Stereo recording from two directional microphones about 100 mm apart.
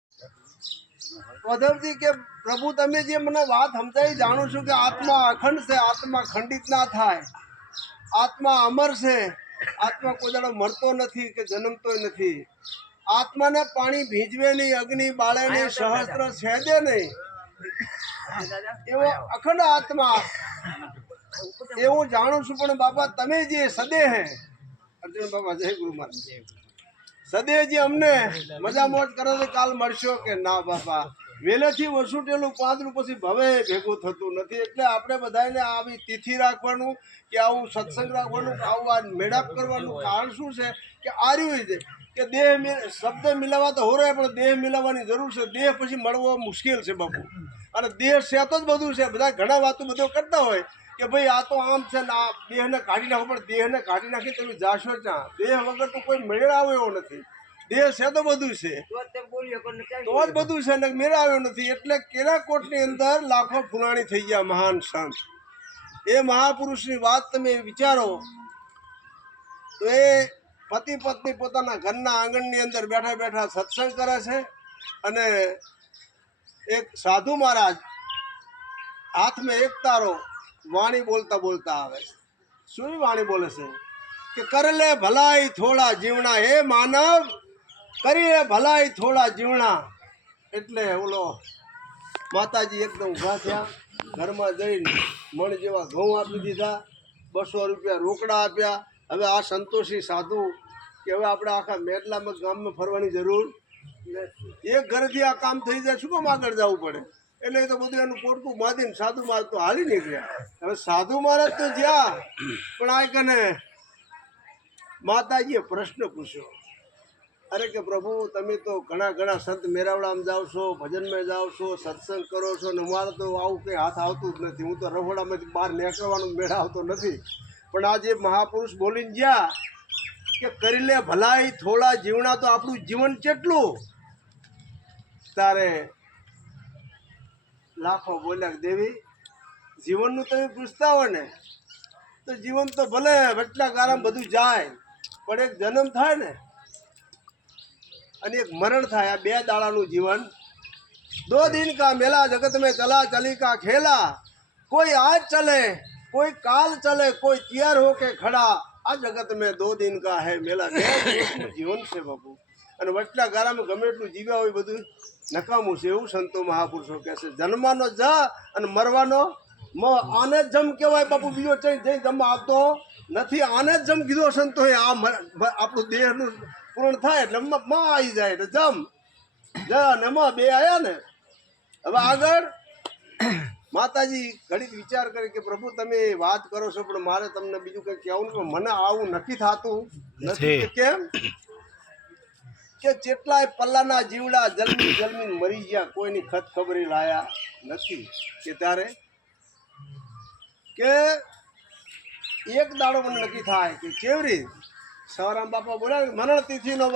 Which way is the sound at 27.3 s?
45° right (ahead or behind).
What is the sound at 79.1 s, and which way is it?
A man's voice, 45° right (ahead or behind).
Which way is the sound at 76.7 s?
45° right (ahead or behind).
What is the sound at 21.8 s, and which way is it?
Speech, 45° right (ahead or behind).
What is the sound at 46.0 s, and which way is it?
A man's voice, 50° right (ahead or behind).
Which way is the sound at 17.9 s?
10° right (ahead or behind).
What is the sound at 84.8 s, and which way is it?
A man's voice, 45° right (ahead or behind).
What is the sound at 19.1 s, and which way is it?
A man's voice, 45° right (ahead or behind).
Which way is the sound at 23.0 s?
40° right (ahead or behind).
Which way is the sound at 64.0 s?
40° right (ahead or behind).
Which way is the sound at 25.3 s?
45° right (ahead or behind).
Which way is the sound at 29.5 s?
40° right (ahead or behind).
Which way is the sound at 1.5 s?
40° right (ahead or behind).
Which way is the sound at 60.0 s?
40° right (ahead or behind).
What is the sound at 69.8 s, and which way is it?
Speech, 40° right (ahead or behind).